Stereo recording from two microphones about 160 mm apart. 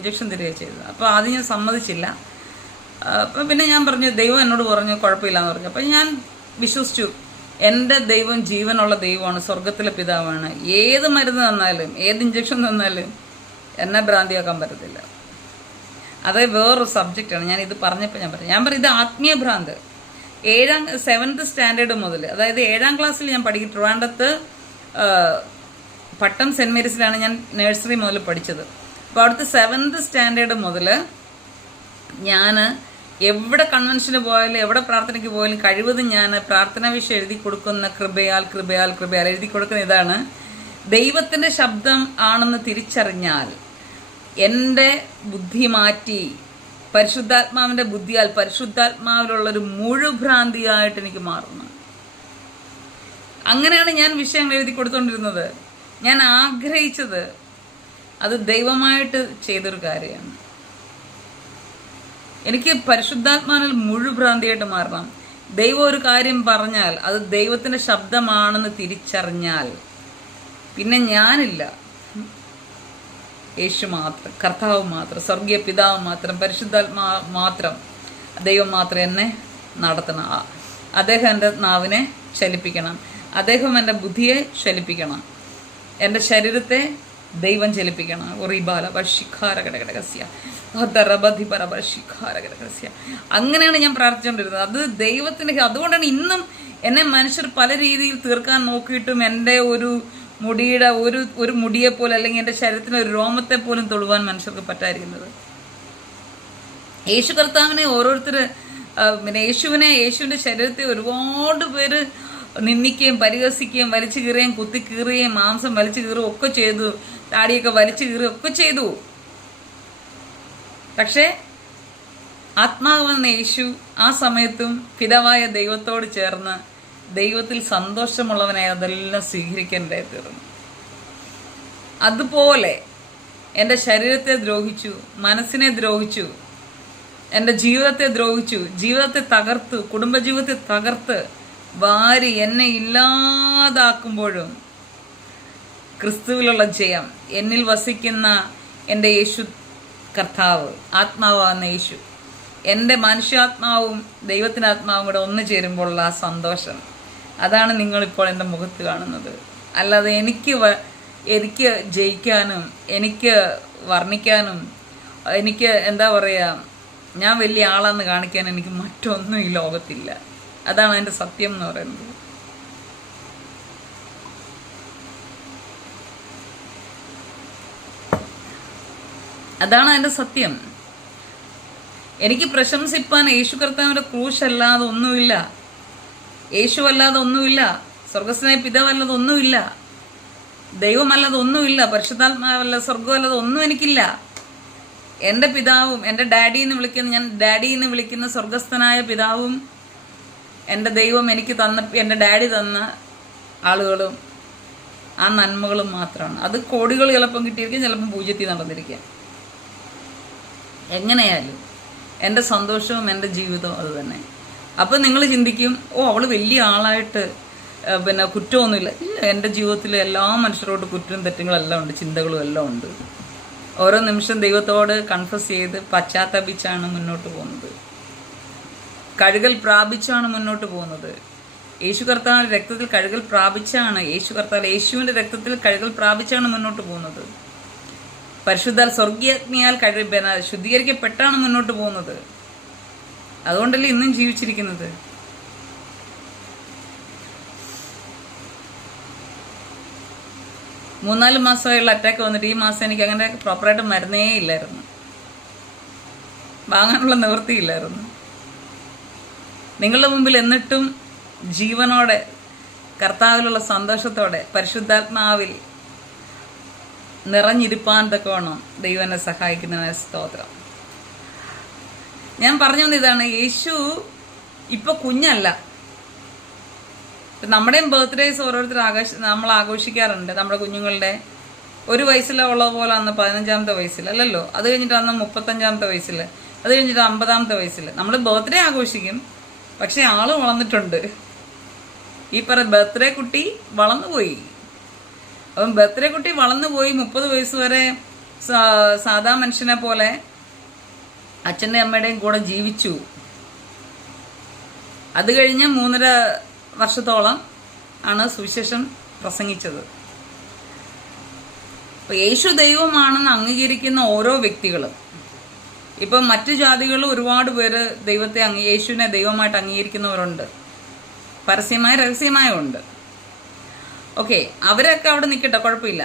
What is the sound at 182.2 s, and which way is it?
Speech, 10° right (ahead or behind).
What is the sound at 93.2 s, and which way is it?
A man's voice, 10° right (ahead or behind).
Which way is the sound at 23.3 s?
10° right (ahead or behind).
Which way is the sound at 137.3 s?
10° right (ahead or behind).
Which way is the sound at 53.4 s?
10° right (ahead or behind).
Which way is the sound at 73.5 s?
10° right (ahead or behind).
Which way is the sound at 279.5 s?
10° right (ahead or behind).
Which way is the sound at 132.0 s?
10° right (ahead or behind).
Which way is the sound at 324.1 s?
15° right (ahead or behind).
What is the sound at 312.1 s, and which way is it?
A man's voice, 15° right (ahead or behind).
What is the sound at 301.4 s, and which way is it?
A man's voice, 10° right (ahead or behind).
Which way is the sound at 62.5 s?
10° right (ahead or behind).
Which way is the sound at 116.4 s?
10° right (ahead or behind).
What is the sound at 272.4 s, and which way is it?
Speech, 15° right (ahead or behind).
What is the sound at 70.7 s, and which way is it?
Speech, 10° right (ahead or behind).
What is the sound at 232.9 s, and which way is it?
Speech, 15° right (ahead or behind).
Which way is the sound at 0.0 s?
10° right (ahead or behind).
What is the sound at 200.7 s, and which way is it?
Speech, 15° right (ahead or behind).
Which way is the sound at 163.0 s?
10° right (ahead or behind).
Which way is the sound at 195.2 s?
15° right (ahead or behind).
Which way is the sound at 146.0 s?
10° right (ahead or behind).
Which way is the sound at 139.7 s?
10° right (ahead or behind).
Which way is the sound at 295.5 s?
15° right (ahead or behind).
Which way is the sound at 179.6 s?
15° right (ahead or behind).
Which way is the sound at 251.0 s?
15° right (ahead or behind).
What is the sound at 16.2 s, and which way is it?
Speech, 10° right (ahead or behind).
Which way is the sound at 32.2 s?
15° right (ahead or behind).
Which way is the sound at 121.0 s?
10° right (ahead or behind).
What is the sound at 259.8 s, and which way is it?
Speech, 15° right (ahead or behind).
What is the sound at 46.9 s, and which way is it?
A man's voice, 10° right (ahead or behind).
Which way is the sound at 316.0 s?
15° right (ahead or behind).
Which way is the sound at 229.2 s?
15° right (ahead or behind).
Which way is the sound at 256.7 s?
15° right (ahead or behind).